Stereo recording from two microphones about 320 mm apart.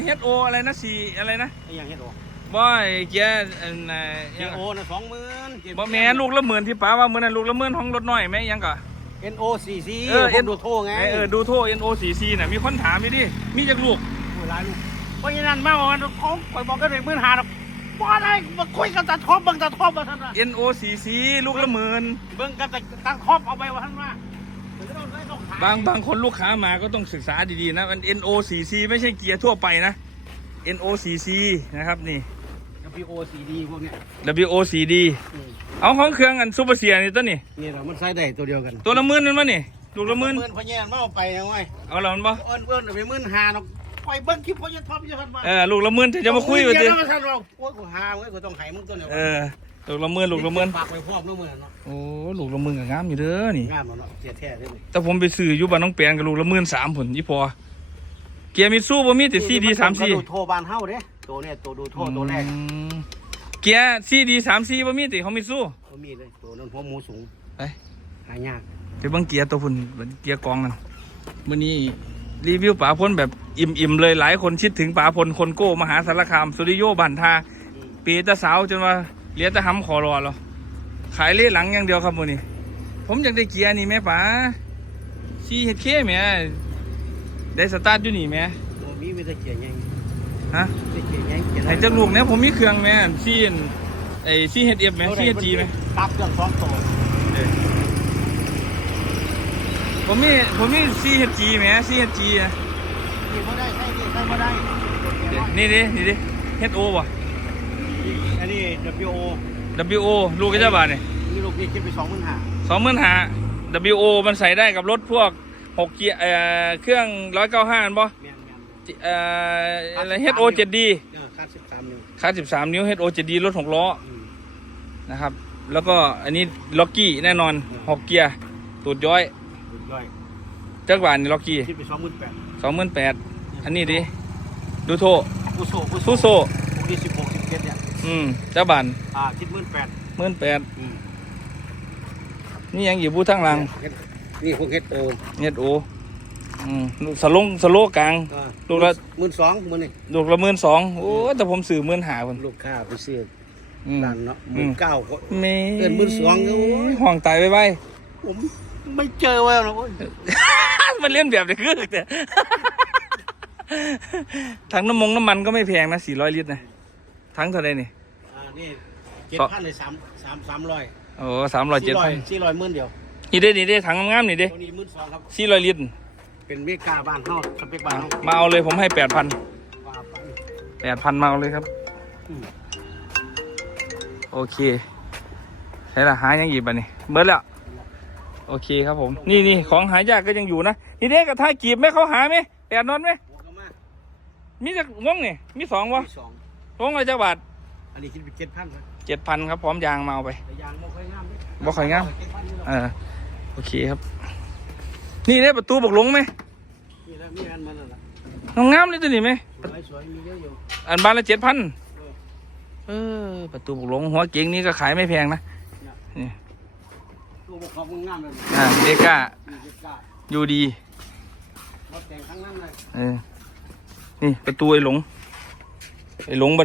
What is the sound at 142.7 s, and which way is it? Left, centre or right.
Speech, centre.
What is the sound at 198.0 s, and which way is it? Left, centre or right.
Speech, right.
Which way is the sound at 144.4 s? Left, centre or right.
Right.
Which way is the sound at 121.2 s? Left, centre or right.
Right.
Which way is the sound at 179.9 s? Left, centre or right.
Centre.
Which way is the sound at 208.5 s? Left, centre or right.
Centre.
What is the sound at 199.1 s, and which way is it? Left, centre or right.
Speech, centre.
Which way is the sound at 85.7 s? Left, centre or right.
Centre.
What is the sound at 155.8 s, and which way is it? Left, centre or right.
Speech, right.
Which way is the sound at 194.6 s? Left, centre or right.
Centre.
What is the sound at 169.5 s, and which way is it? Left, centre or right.
Speech, right.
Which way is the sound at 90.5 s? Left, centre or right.
Centre.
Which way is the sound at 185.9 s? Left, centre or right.
Centre.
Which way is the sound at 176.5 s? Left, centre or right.
Right.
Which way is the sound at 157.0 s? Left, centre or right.
Centre.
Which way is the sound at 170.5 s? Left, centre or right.
Centre.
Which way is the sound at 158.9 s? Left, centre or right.
Right.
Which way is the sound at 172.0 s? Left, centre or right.
Right.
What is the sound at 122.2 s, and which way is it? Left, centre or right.
A man's voice, centre.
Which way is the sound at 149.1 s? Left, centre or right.
Right.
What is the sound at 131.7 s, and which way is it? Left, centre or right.
Speech, right.